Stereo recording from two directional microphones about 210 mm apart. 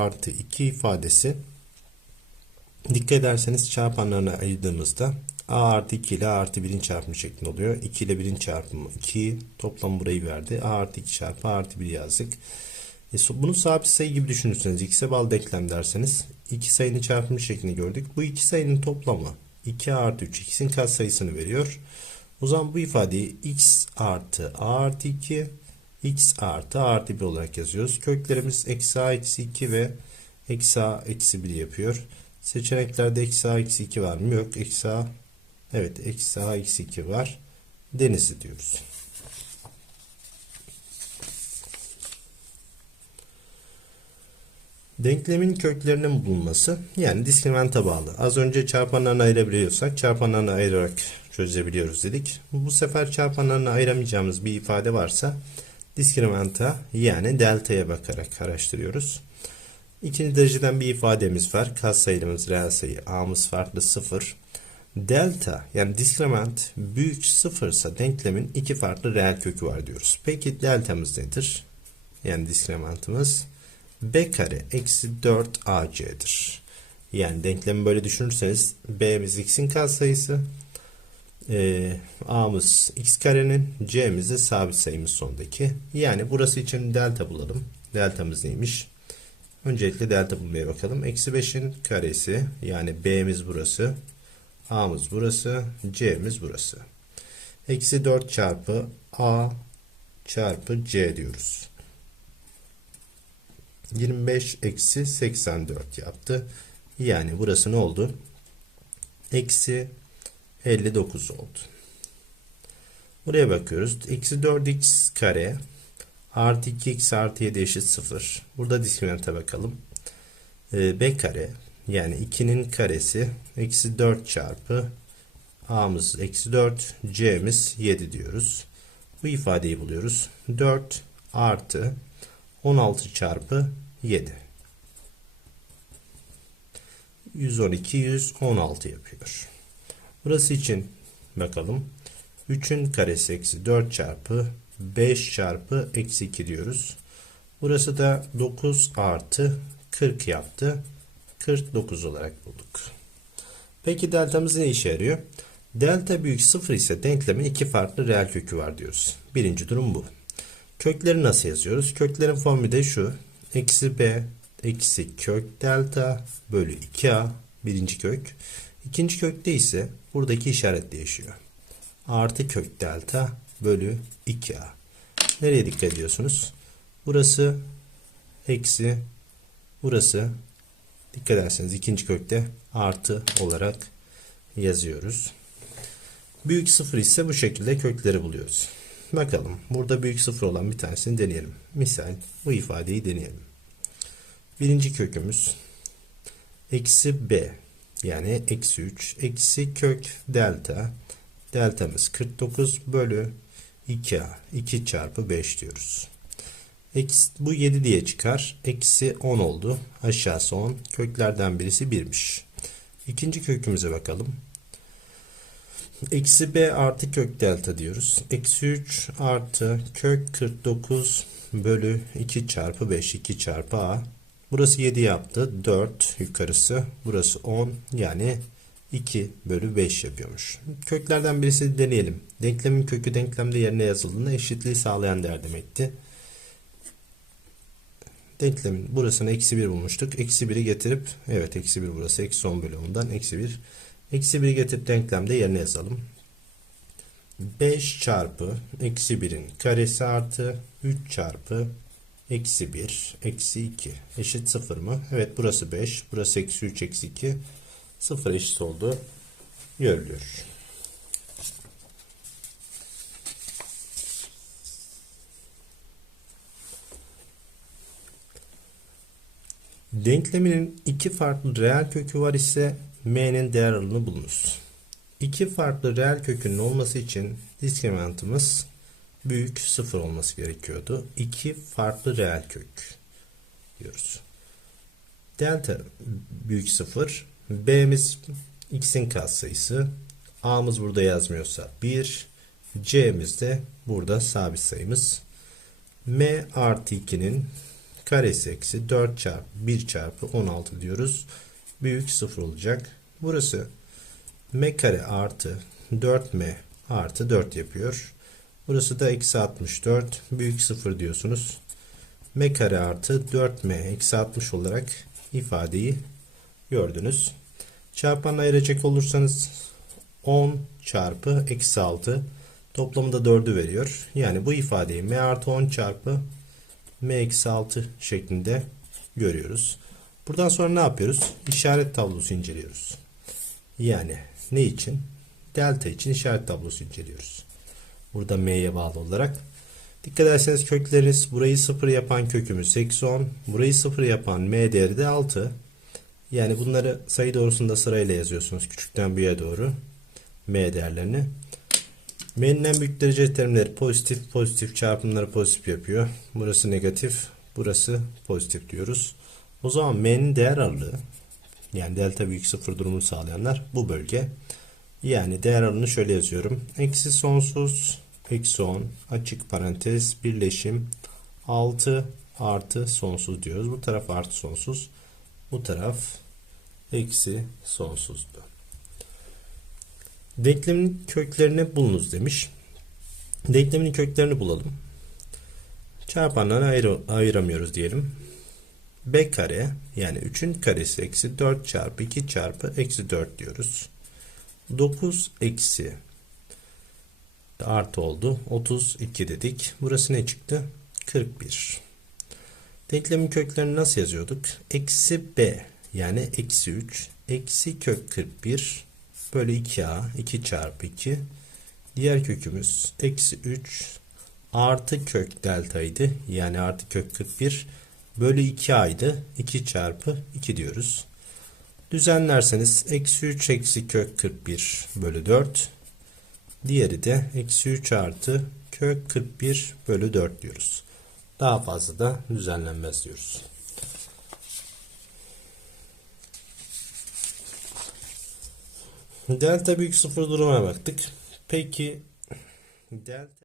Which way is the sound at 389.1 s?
45° right (ahead or behind).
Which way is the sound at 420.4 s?
40° right (ahead or behind).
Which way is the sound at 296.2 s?
50° right (ahead or behind).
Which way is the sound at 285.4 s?
45° right (ahead or behind).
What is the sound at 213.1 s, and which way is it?
Speech, 45° right (ahead or behind).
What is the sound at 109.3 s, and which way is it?
Speech, 45° right (ahead or behind).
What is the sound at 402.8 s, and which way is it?
Speech, 45° right (ahead or behind).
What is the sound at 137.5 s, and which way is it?
Speech, 45° right (ahead or behind).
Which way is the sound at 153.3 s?
25° right (ahead or behind).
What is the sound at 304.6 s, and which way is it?
Speech, 45° right (ahead or behind).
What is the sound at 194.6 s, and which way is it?
Speech, 45° right (ahead or behind).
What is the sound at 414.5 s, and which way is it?
Speech, 45° right (ahead or behind).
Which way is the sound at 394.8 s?
45° right (ahead or behind).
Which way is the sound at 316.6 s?
35° right (ahead or behind).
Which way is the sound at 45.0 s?
40° right (ahead or behind).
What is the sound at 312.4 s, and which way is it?
Speech, 50° right (ahead or behind).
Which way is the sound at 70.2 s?
45° right (ahead or behind).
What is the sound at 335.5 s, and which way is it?
Speech, 45° right (ahead or behind).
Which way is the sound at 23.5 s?
35° right (ahead or behind).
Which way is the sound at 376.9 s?
25° right (ahead or behind).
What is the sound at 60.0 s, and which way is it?
Speech, 40° right (ahead or behind).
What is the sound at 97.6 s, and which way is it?
Speech, 45° right (ahead or behind).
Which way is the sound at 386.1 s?
45° right (ahead or behind).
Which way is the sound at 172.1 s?
45° right (ahead or behind).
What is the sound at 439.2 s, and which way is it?
Speech, 30° right (ahead or behind).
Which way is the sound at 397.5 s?
45° right (ahead or behind).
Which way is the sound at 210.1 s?
40° right (ahead or behind).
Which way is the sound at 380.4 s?
45° right (ahead or behind).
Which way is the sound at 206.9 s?
40° right (ahead or behind).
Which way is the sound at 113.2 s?
45° right (ahead or behind).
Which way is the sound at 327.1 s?
40° right (ahead or behind).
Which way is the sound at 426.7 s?
45° right (ahead or behind).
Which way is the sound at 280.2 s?
50° right (ahead or behind).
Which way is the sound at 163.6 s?
45° right (ahead or behind).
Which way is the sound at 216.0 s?
40° right (ahead or behind).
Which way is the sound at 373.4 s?
40° right (ahead or behind).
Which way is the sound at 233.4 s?
45° right (ahead or behind).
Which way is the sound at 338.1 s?
40° right (ahead or behind).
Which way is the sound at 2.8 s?
35° right (ahead or behind).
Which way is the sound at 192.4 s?
45° right (ahead or behind).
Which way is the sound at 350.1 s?
40° right (ahead or behind).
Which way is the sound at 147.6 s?
45° right (ahead or behind).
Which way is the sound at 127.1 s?
45° right (ahead or behind).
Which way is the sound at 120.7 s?
45° right (ahead or behind).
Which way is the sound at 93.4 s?
50° right (ahead or behind).